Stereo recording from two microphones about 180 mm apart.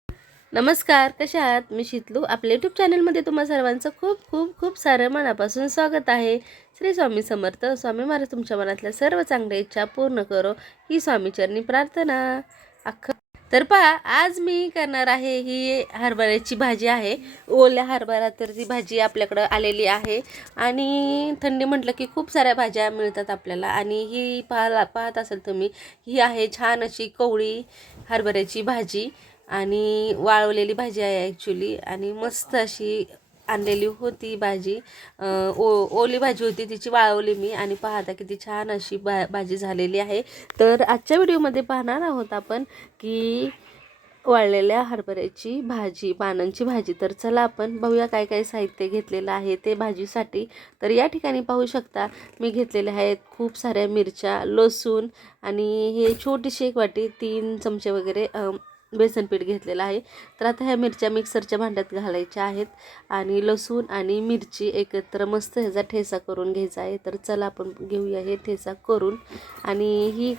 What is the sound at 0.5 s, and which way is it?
A woman's voice, 5° right (ahead or behind).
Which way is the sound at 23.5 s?
Centre (ahead or behind).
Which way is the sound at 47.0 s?
5° right (ahead or behind).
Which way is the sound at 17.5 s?
25° right (ahead or behind).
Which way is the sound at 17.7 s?
5° right (ahead or behind).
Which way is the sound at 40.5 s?
15° right (ahead or behind).